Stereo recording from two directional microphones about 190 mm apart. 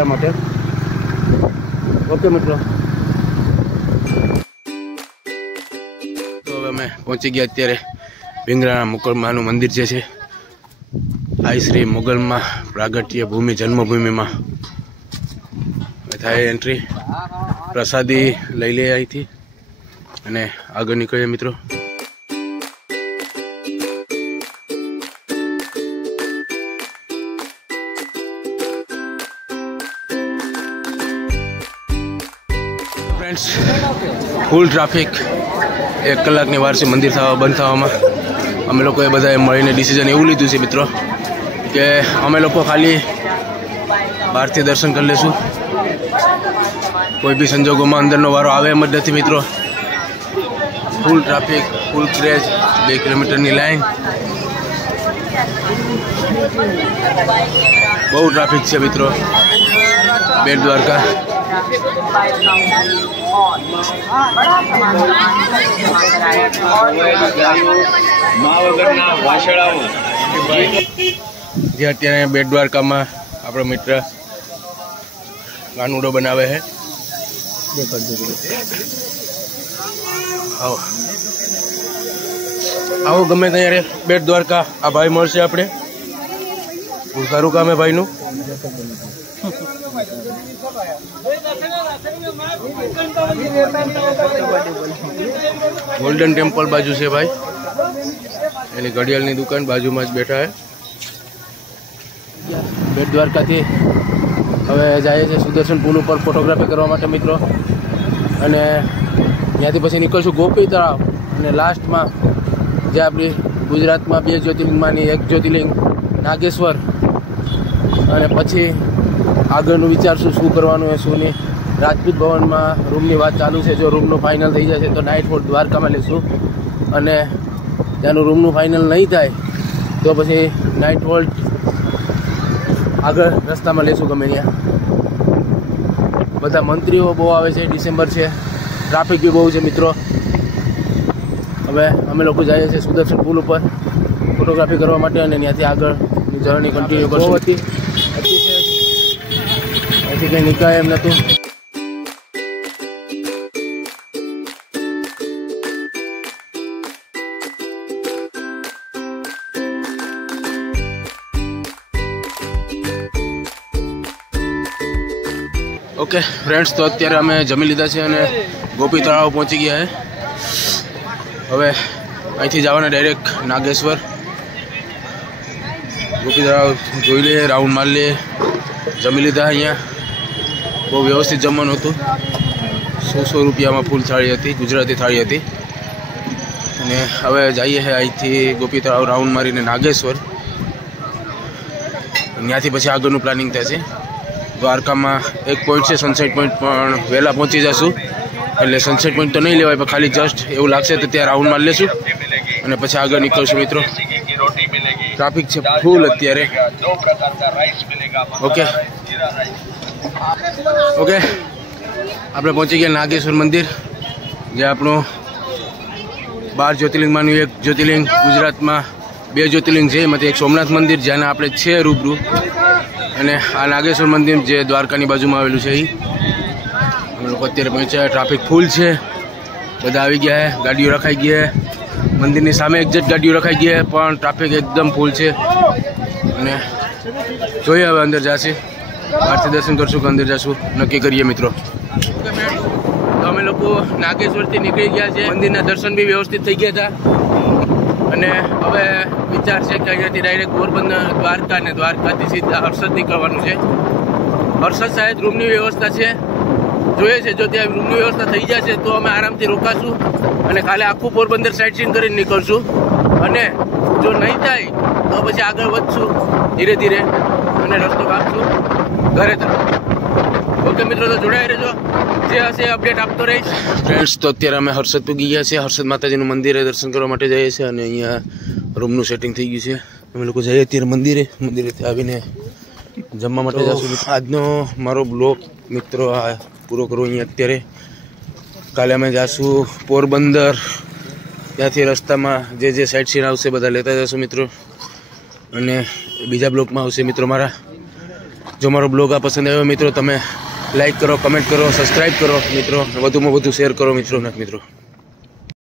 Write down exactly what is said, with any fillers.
માટે. ઓકે મિત્રો, તો હવે અમે પહોંચી ગયા અત્યારે ભીંગરાના મોગલમાનું મંદિર જે છે આઈ શ્રી મોગલમાં પ્રાગટ્ય ભૂમિ જન્મભૂમિમાં થાય એન્ટ્રી. પ્રસાદી લઈ લે અહીંથી અને આગળ નીકળીએ મિત્રો. ફ્રેન્ડ્સ, ફૂલ ટ્રાફિક, એક કલાકની વાર છે મંદિર થવા બંધ થવામાં. અમે લોકોએ બધાએ મળીને ડિસિઝન એવું લીધું છે મિત્રો કે અમે લોકો ખાલી બહારથી દર્શન કરી લઈશું. કોઈ બી સંજોગોમાં અંદરનો વારો આવે એમ જ નથી મિત્રો. ફૂલ ટ્રાફિક, ફૂલ ક્રેઝ, બે કિલોમીટરની લાઈન, બહુ ટ્રાફિક છે મિત્રો બેટ દ્વારકા. જે અત્યારે બેટ દ્વારકામાં આપણો મિત્ર કાનુડો બનાવે છે. આવો આવો ગમે ત્યારે બેટ દ્વારકા આ ભાઈ મળશે આપણે. બહુ સારું કામ હે ભાઈનું. ગોલ્ડન ટેમ્પલ બાજુ છે ભાઈ, એની ઘડિયાળની દુકાન બાજુમાં જ બેઠા હે. બેટ દ્વારકાથી હવે જાય છે સુદર્શન પુલ ઉપર ફોટોગ્રાફી કરવા માટે મિત્રો. અને ત્યાંથી પછી નીકળશું ગોપી તળાવ. અને લાસ્ટમાં જે આપણી ગુજરાતમાં બે જ્યોતિર્લિંગમાંની એક જ્યોતિર્લિંગ નાગેશ્વર. અને પછી આગળનું વિચારશું શું કરવાનું હોય શું નહીં. રાજપૂત ભવનમાં રૂમની વાત ચાલુ છે. જો રૂમનું ફાઇનલ થઈ જશે તો નાઇટ હોલ્ડ દ્વારકામાં લઈશું. અને ત્યાંનું રૂમનું ફાઇનલ નહીં થાય તો પછી નાઇટ હોલ્ડ આગળ રસ્તામાં લઈશું ગમે ત્યાં. બધા મંત્રીઓ બહુ આવે છે, ડિસેમ્બર છે, ટ્રાફિક બી બહુ છે મિત્રો. હવે અમે લોકો જઈએ છીએ સુદર્શન પુલ ઉપર ફોટોગ્રાફી કરવા માટે અને ત્યાંથી આગળની જર્ની કન્ટિન્યુ કરશું. હતી અહીંથી કંઈ નીકળાય એમ નહોતું. ओके फ्रेंड्स, तो अत्यारे अमे जमी लीधा है और गोपी तलाव पहुंची गया है। हवे अहींथी जवाना डायरेक्ट नागेश्वर। गोपी तलाव जोई लीए, राउंड मार लीए। जमी लीधा अहींया बहुत व्यवस्थित जमवानुं हतुं। सौ सौ रुपया में फूल थाळी हती, गुजराती थाळी हती। अने हवे जाईए है अहींथी गोपी तलाव राउंड मारीने नागेश्वर। त्याथी पछी आगळनुं प्लानिंग थशे। द्वारका में एक पॉइंट से सनसेट पॉइंट पण वहेला पहुंची जाशुं, एटले सनसेट पॉइंट तो नहीं लेवाय पण खाली जस्ट एवुं लागशे तो त्यां राउंड मार लेशुं अने पछी आगळ निकळशुं। मित्रों ट्राफिक छे फूल अत्यारे। ओके ओके आपणे पहुंची गया नागेश्वर मंदिर, जे आपणुं बार ज्योतिर्लिंगमानुं एक ज्योतिर्लिंग। गुजरात में बे ज्योतिर्लिंग छे, एमांथी एक सोमनाथ मंदिर जेने आपणे छे रूबरू, અને આ નાગેશ્વર મંદિર જે દ્વારકાની બાજુમાં આવેલું છે। એ અમે લોકો અત્યારે પહોંચ્યા। ટ્રાફિક ફૂલ છે, બધા આવી ગયા છે, ગાડીઓ રખાઈ ગઈ છે। મંદિરની સામે એક્ઝેક્ટ ગાડીઓ રખાઈ ગઈ છે, પણ ટ્રાફિક એકદમ ફૂલ છે। અને જોઈએ હવે અંદર જશે, બહારથી દર્શન કરશું કે અંદર જશું નક્કી કરીએ મિત્રો। તો અમે લોકો નાગેશ્વરથી નીકળી ગયા છે। મંદિરના દર્શન બી વ્યવસ્થિત થઈ ગયા હતા અને હવે વિચાર છે કે અહીંયાથી ડાયરેક્ટ પોરબંદર, દ્વારકા ને દ્વારકાથી સીધા હર્ષદ નીકળવાનું છે। હર્ષદ સાહેબ રૂમની વ્યવસ્થા છે, જોઈએ છે। જો ત્યાં રૂમની વ્યવસ્થા થઈ જશે તો અમે આરામથી રોકાશું અને કાલે આખું પોરબંદર સાઇટ સીન કરીને નીકળશું। અને જો નહીં થાય તો પછી આગળ વધશું ધીરે ધીરે અને રસ્તો કાપશું ઘરે તરફ। ઓકે મિત્રો, તો જોડાઈ રહેજો, જે હશે અપડેટ આપતો રહીશ। ફ્રેન્ડ્સ, તો અત્યારે અમે હર્ષદ પૂગી ગયા છીએ। હર્ષદ માતાજીનું મંદિરે દર્શન કરવા માટે જઈએ છીએ અને અહીંયા રૂમનું સેટિંગ થઈ ગયું છે। અમે લોકો જઈએ અત્યારે મંદિરે। મંદિરેથી આવીને જમવા માટે જઈશું। આજનો મારો બ્લોગ મિત્રો આ પૂરો કરવો અહીંયા અત્યારે। કાલે અમે જઈશું પોરબંદર, ત્યાંથી રસ્તામાં જે જે સાઇટ સીન આવશે બધા લેતા જઈશું મિત્રો, અને બીજા બ્લોગમાં આવશે મિત્રો મારા। જો મારો બ્લોગ આ પસંદ આવ્યો મિત્રો, તમે લાઈક કરો, કમેન્ટ કરો, સબસ્ક્રાઈબ કરો મિત્રો, વધુમાં વધુ શેર કરો મિત્રો ને મિત્રો।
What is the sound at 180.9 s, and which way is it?
Speech, 5° left (ahead or behind).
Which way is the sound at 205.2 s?
20° left (ahead or behind).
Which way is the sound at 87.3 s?
5° left (ahead or behind).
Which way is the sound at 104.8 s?
20° left (ahead or behind).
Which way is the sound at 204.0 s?
35° left (ahead or behind).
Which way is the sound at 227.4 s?
5° left (ahead or behind).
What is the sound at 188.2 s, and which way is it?
Speech, 10° left (ahead or behind).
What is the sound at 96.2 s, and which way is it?
Speech, 5° right (ahead or behind).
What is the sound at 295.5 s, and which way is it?
Speech, 5° left (ahead or behind).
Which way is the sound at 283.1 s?
15° left (ahead or behind).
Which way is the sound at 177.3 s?
5° right (ahead or behind).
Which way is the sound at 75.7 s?
Centre (ahead or behind).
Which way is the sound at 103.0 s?
30° left (ahead or behind).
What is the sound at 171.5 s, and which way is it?
Speech, centre (ahead or behind).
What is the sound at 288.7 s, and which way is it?
Speech, 10° left (ahead or behind).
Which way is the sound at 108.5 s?
25° left (ahead or behind).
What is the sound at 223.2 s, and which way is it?
A man's voice, centre (ahead or behind).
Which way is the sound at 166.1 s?
5° left (ahead or behind).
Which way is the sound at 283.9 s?
5° left (ahead or behind).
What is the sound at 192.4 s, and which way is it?
Speech, 5° left (ahead or behind).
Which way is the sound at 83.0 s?
5° left (ahead or behind).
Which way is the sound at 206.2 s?
10° left (ahead or behind).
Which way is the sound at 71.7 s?
5° left (ahead or behind).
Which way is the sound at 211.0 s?
5° right (ahead or behind).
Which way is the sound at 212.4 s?
Centre (ahead or behind).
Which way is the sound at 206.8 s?
40° left (ahead or behind).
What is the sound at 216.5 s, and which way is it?
A man's voice, 15° left (ahead or behind).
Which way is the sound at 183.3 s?
Centre (ahead or behind).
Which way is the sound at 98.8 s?
5° left (ahead or behind).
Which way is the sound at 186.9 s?
Centre (ahead or behind).